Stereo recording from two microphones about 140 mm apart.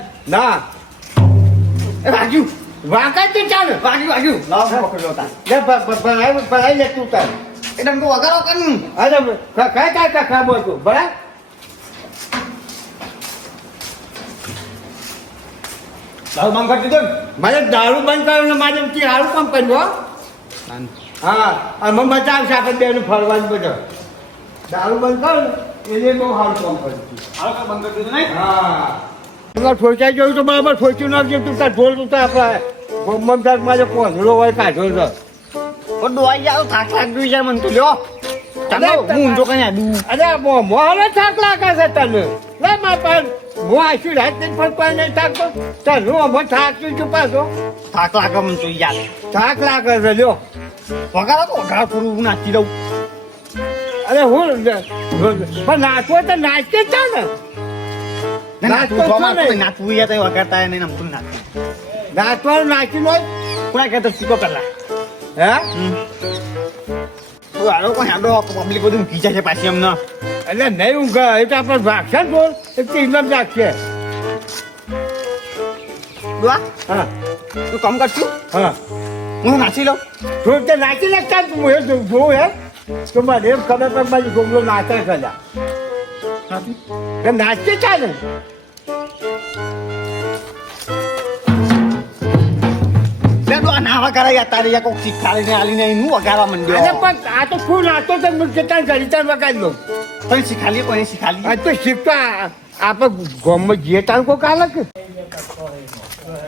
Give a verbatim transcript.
ના વાગ્યું વાગા તું ચાલ વાગ્યું વાગ્યું લાવ પકડ્યો તા લે ભરાઈ ભરાઈ લે તું તાર એટલે તો વગારો કર અરે કાય કાય કા ખરાબ હતો બરાબર દારૂ બંધ કરી દીધો મારે દારૂ બંધ કર્યો મારે કે સારું કામ કર્યું હા અમે મજા આવશે આપણે બેનું ફરવાનું બધું દારૂ બંધ કરો એને બહુ સારું કામ કર્યું સારું કામ બંધ કરી દીધું નહીં હા ઠોકાઈ ગયું તો બરાબર ઠોક્યું નાખજો તું તાર ઢોલ તું આપણે ગોમમદારમાં જે પોંધળો હોય કાઢો છે પણ દોવાઈ જાવ થાક લાગી જાય મને તો લ્યો તમે ઊંધો કઈ આડું અરે મોહને થાક લાગે છે તને લે માર પણ હું આશું રાત દિન પણ કોઈ નહીં થાકતો તને અમે થાક્યું છું પાછો થાક લાગે મને તો યાર થાક લાગે છે લ્યો વગાડો તો વગાડો થોડું નાચી દઉં અરે હું પણ નાચવો તો નાચતે જ છે ને નાચવું યા તો વગાડતા નહીં નમતું નાચવું નાચવાનું નાચી લો કોના કહેતો ચીકો પેલા હે હાલો કોઈ હાડો પબ્લિક બધું ખીચા છે પાછી અમને એટલે નહીં ઊંઘ એ તો આપણે ભાગશે ને બોલ એટલે ઇનામ રાખશે હા તું કામ કરશું હા હું નાચી લઉં થોડું તે નાચી લાગતા તું એ જોઉં હે તો મારે એમ ખબર પણ મારી ગોમલો નાચે ખરા નાચતે ચાલે નાવા કરાયા તારી કોક શીખાડીને આલીને એનું વગાડવા માંડ્યો અરે પણ આ તો ફૂલ નાચતો તો કેટલા ગરીતા વગાડી લો પણ શીખાલી કોને શીખાલી આ તો શીખતા આપણે ગામમાં જે તાણ કોક આલે કે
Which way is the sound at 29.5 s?
5° right (ahead or behind).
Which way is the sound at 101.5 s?
10° right (ahead or behind).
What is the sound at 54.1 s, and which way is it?
Speech, 10° right (ahead or behind).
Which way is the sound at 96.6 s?
15° right (ahead or behind).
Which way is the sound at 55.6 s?
15° right (ahead or behind).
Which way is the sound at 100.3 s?
25° left (ahead or behind).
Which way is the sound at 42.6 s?
5° right (ahead or behind).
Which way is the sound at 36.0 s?
20° left (ahead or behind).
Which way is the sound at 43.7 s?
10° right (ahead or behind).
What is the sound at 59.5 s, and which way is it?
Speech, 25° left (ahead or behind).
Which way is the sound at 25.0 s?
25° left (ahead or behind).